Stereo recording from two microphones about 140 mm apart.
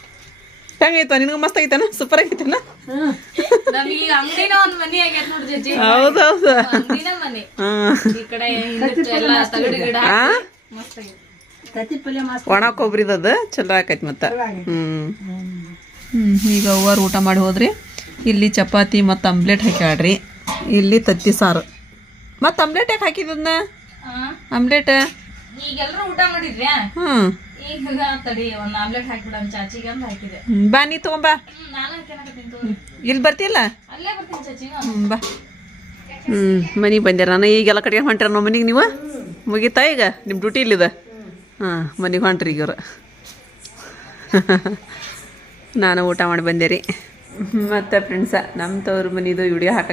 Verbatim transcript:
ಹೆಂಗೈತ ನಿನಗೆ ಮಸ್ತ್ ಐತನ ಸೂಪರ್ ಆಗೈತೆ ನಾ ನಮಗೆ ಅಂಗಡಿನ ಒಂದು ಮನೆ ಆಗೈತೆ ನೋಡಿ ಜಜ್ಜಿ ಹೌದೌದು ಅಂಗಡಿನ ಮನೆ ಈ ಕಡೆ ಎಲ್ಲ ತಗಡು ಗಿಡ ಮಸ್ತ್ ಆಗೈತೆ ತತ್ತಿ ಪಲ್ಯ ಮಸ್ತ್ ಒಣ ಕೊಬ್ಬರಿದದ ಚಲೋ ಆಕೈತೆ ಮತ್ತೆ ಹ್ಮ್ ಹ್ಮ್ ಈಗ ಅವ್ವಾರು ಊಟ ಮಾಡಿ ಹೋದ್ರಿ ಇಲ್ಲಿ ಚಪಾತಿ ಮತ್ತು ಆಮ್ಲೆಟ್ ಹಾಕ್ಯಾಡ್ರಿ ಇಲ್ಲಿ ತತ್ತಿ ಸಾರು ಮತ್ತು ಆಮ್ಲೆಟ್ ಯಾಕೆ ಹಾಕಿದನ್ನ ಆಮ್ಲೆಟ್ ಈಗೆಲ್ಲರೂ ಊಟ ಮಾಡಿದ್ರ್ಯಾ ಹ್ಮ್ ಈಗ ತಡಿ ಒಂದು ಆಮ್ಲೆಟ್ ಹಾಕಿಬಿಡೋಣ ಚಾಚಿಗೆ ಅಂತ ಹಾಕಿದೆ ಬಾ ನೀ ತಗೊಂಬಾ ನಾನು ಹಾಕ್ಯಾನಕತ್ತೀನಿ ಇಲ್ಲಿ ಬರ್ತಿಲ್ಲ ಅಲ್ಲೇ ಬರ್ತೀನಿ ಚಾಚಿ ಹ್ಞೂ ಬಾ ಹ್ಞೂ ಮನೆಗೆ ಬಂದ್ಯಾರ ನಾನು ಈಗೆಲ್ಲ ಕಟ್ಕೊಂಡು ಹೊಂಟ್ರ ನಮ್ಮ ಮನೆಗೆ ನೀವು ಮುಗಿತಾ ಈಗ ನಿಮ್ಮ ಡ್ಯೂಟಿ ಇಲ್ಲಿದೆ ಹಾಂ ಮನೆಗೆ ಹೊಂಟ್ರಿ ಈಗ ಅವ್ರು ನಾನು ಊಟ ಮಾಡಿ ಬಂದೆ ರೀ ಮತ್ತು ಫ್ರೆಂಡ್ಸ ನಮ್ಮ ತವ್ರ ಮನೆದು ವಿಡಿಯೋ ಹಾಕಿ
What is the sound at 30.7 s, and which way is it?
A woman's voice, 10° left (ahead or behind).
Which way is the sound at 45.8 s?
25° left (ahead or behind).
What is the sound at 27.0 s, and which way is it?
A woman's voice, 10° left (ahead or behind).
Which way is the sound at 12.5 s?
20° left (ahead or behind).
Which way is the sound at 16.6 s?
Centre (ahead or behind).